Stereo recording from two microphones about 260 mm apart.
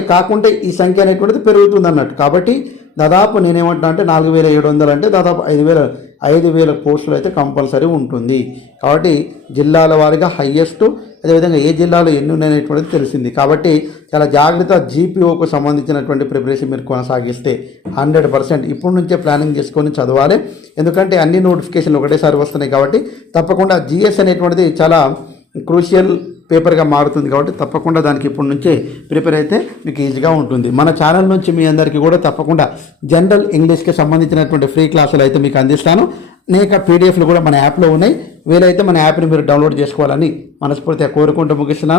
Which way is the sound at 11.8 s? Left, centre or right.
Left.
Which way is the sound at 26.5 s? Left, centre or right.
Centre.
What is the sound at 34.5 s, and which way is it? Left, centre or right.
A man's voice, left.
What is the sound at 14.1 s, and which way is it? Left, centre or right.
A man's voice, centre.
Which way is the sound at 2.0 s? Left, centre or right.
Left.